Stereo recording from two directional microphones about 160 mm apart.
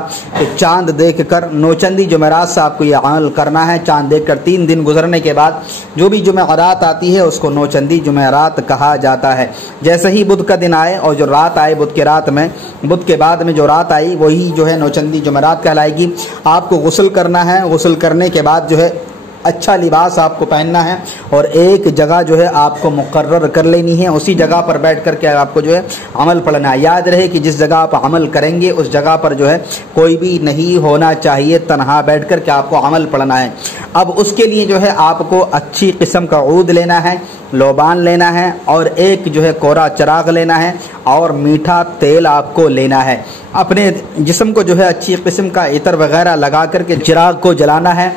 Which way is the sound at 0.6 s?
20° left (ahead or behind).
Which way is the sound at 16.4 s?
20° left (ahead or behind).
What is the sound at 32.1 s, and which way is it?
A man's voice, 10° left (ahead or behind).